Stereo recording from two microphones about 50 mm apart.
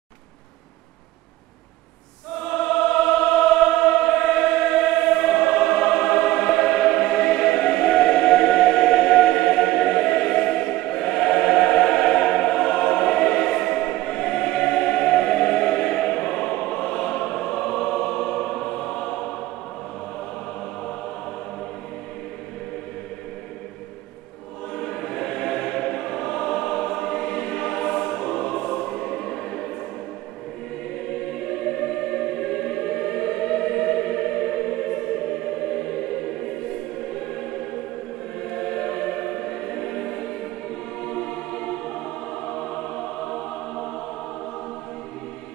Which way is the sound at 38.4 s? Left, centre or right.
Centre.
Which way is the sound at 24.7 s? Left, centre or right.
Centre.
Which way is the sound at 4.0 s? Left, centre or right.
Centre.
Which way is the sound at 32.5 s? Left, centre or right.
Centre.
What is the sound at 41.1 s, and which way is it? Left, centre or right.
Music, centre.